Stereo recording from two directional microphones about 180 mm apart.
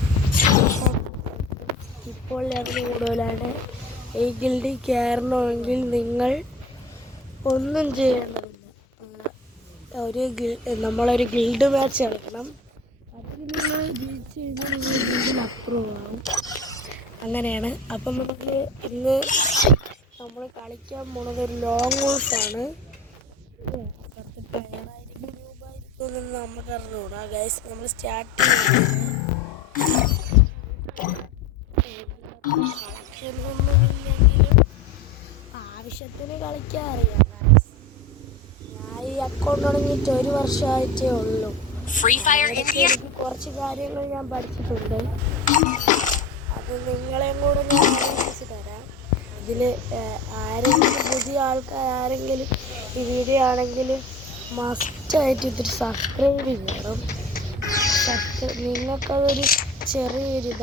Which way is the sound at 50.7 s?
45° left (ahead or behind).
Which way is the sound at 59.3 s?
55° left (ahead or behind).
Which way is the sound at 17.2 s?
10° left (ahead or behind).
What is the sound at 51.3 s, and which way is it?
A child's voice, 10° right (ahead or behind).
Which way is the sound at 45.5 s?
45° left (ahead or behind).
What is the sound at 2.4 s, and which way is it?
Speech, centre (ahead or behind).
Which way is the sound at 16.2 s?
20° left (ahead or behind).